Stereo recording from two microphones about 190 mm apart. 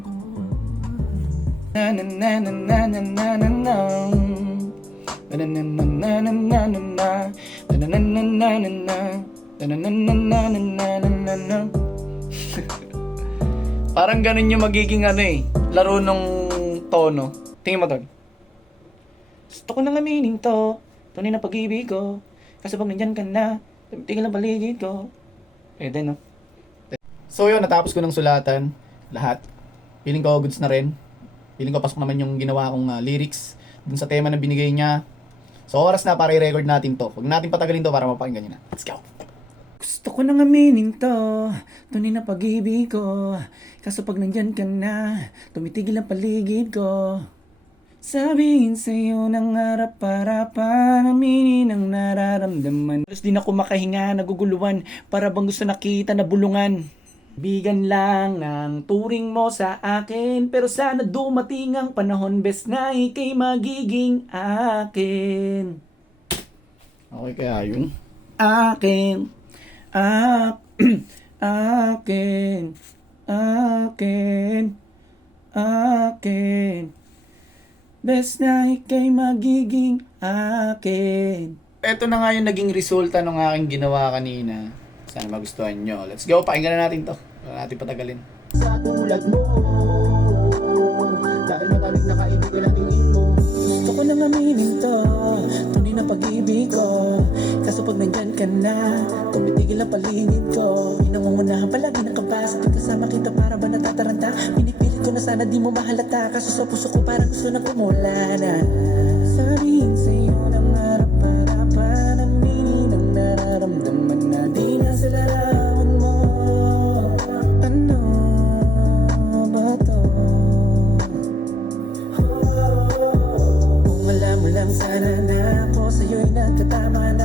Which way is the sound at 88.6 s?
70° right (ahead or behind).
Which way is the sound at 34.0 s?
Centre (ahead or behind).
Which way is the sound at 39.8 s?
15° right (ahead or behind).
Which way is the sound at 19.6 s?
Centre (ahead or behind).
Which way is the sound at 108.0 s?
70° right (ahead or behind).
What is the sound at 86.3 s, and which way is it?
Speech, centre (ahead or behind).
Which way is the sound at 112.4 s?
70° right (ahead or behind).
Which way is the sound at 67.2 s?
25° left (ahead or behind).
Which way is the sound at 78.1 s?
15° right (ahead or behind).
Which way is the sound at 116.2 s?
70° right (ahead or behind).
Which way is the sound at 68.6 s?
40° right (ahead or behind).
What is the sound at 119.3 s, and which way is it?
Music, 70° right (ahead or behind).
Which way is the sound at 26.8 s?
5° right (ahead or behind).